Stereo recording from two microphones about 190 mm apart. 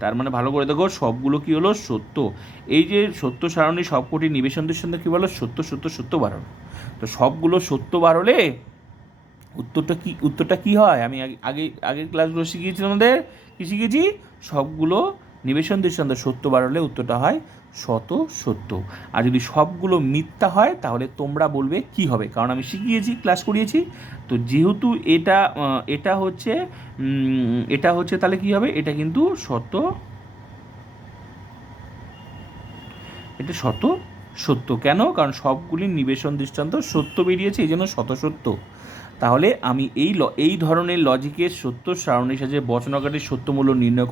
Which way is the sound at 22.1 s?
15° right (ahead or behind).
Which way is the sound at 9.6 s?
20° right (ahead or behind).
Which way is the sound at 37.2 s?
5° right (ahead or behind).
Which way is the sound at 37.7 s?
25° right (ahead or behind).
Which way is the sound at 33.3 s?
5° right (ahead or behind).